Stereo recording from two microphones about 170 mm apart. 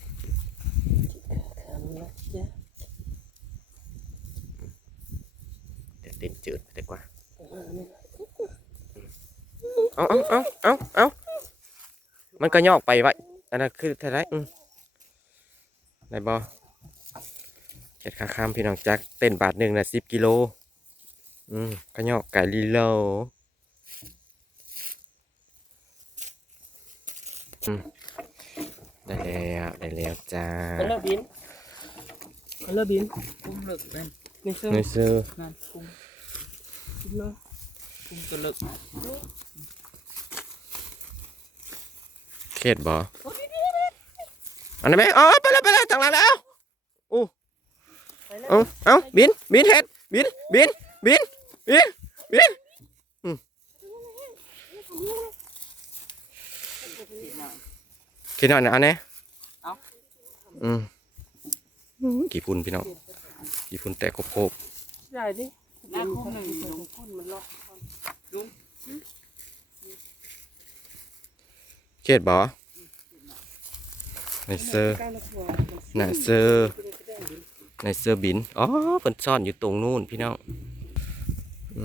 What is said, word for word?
เดี๋ยวเต็มจืดดีกว่าเอาเอาเอาเอาเอามันก็ย่อไปไว้อันนั้นคือเท่าไรอืมได้บ่เจ็ดขาคำพี่น้องจักเต้นบาทหนึ่งนะสิบกิโลอืมก็ย่อไก่ลีโลอืมได้แล้วได้แล้วจ้าฮัลโหลบินฮัลโหลบินกุ้งเลิกเป็นไม่ซื้อไม่ซื้องานกุ้งกุ้งเลิกกุ้งตัวเลิกเข็ดบ่อันนั้นไหมอ๋อไปแล้วไปแล้วจังหวะแล้วอู้เอาเอาบินบินเห็ดบินบินบินบินบินขี้หน่อยนะอันนี้อืมกี่พุ่นพี่น้องกี่พุ่นแต่โคบใหญ่ดิหน้าคู่หนึ่งลงพุ่นมันล็อกลุงเข็ดบ่ในเซอร์ในเซอร์ในเซอร์บินอ๋อเพิ่นซ่อนอยู่ตรงนู้นพี่น้อง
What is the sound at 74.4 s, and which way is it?
Speech, 20° left (ahead or behind).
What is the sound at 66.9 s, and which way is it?
Speech, 10° right (ahead or behind).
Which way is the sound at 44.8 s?
20° left (ahead or behind).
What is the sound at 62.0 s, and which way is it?
Speech, 10° left (ahead or behind).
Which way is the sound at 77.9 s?
15° left (ahead or behind).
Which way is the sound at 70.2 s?
90° left.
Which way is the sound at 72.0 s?
20° left (ahead or behind).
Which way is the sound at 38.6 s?
20° left (ahead or behind).